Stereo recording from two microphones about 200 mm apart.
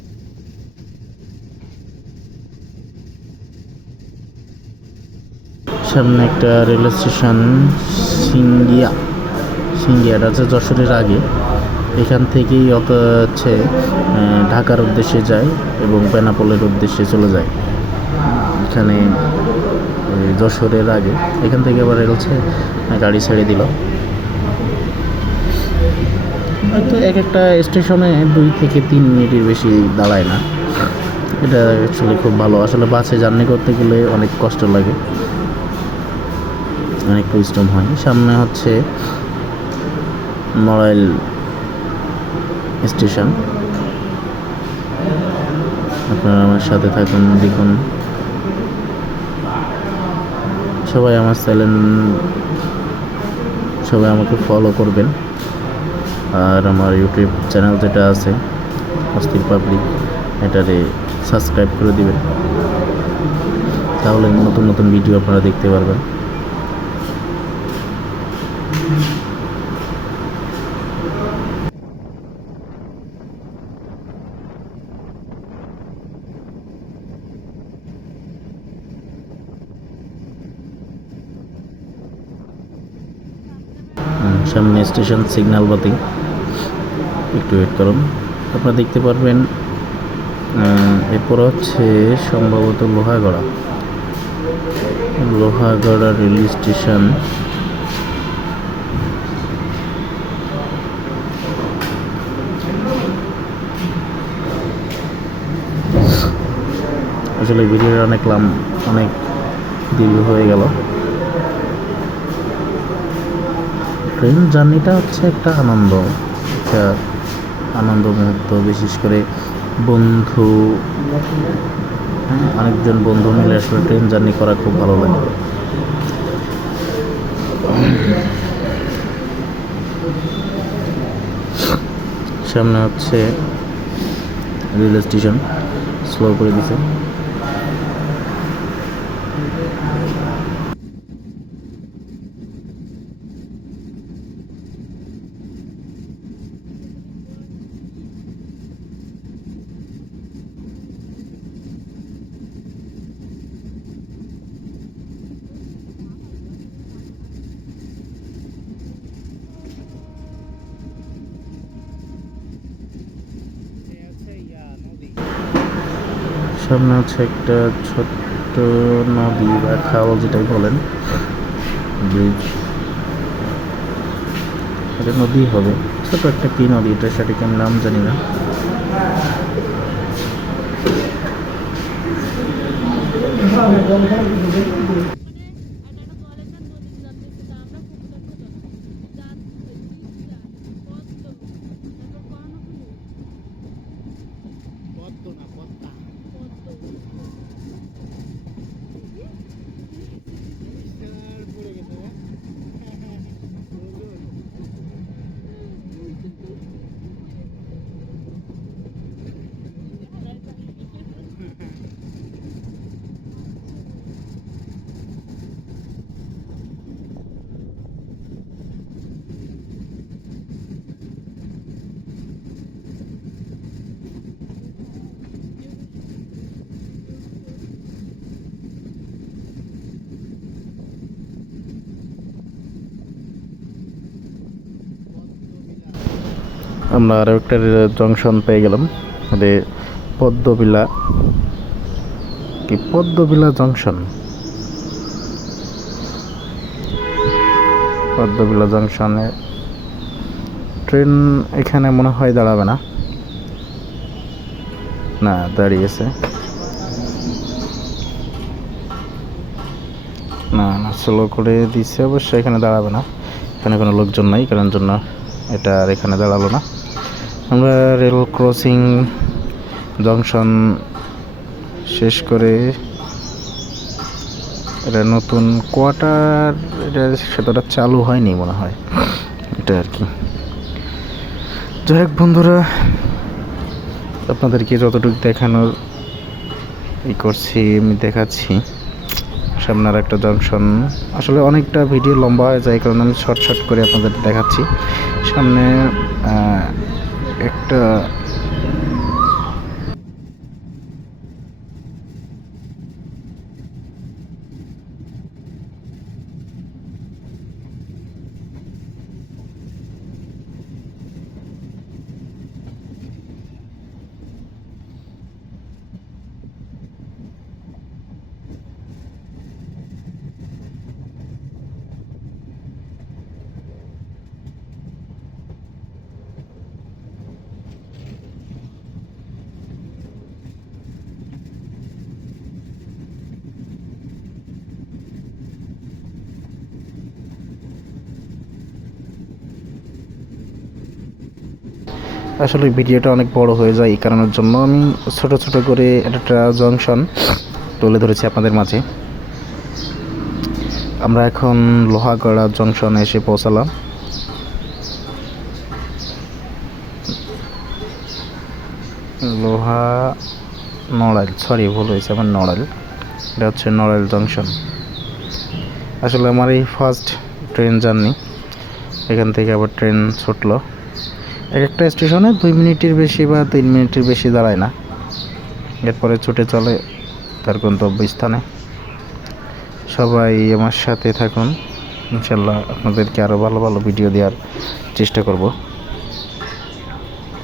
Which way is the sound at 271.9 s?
15° left (ahead or behind).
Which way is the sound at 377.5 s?
15° left (ahead or behind).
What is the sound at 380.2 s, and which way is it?
Speech, 15° left (ahead or behind).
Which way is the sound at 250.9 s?
15° left (ahead or behind).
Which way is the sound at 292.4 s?
15° left (ahead or behind).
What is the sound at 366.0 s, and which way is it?
Speech, 15° left (ahead or behind).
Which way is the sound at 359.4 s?
10° right (ahead or behind).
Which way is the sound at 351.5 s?
20° left (ahead or behind).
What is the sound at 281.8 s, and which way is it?
Speech, 10° left (ahead or behind).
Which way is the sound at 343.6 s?
15° left (ahead or behind).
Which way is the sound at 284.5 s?
15° left (ahead or behind).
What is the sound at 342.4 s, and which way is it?
Speech, 15° left (ahead or behind).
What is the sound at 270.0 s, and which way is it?
Speech, 15° left (ahead or behind).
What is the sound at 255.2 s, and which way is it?
Speech, 15° left (ahead or behind).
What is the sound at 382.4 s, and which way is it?
Speech, 20° right (ahead or behind).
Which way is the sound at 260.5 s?
10° left (ahead or behind).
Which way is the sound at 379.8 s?
15° left (ahead or behind).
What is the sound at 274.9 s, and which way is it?
Speech, 15° left (ahead or behind).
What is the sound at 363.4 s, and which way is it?
Speech, 15° left (ahead or behind).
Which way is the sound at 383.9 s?
15° left (ahead or behind).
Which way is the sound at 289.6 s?
10° left (ahead or behind).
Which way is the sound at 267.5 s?
15° left (ahead or behind).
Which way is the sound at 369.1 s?
15° left (ahead or behind).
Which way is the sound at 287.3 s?
10° left (ahead or behind).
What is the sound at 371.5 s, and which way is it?
Speech, 15° left (ahead or behind).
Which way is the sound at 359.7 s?
10° left (ahead or behind).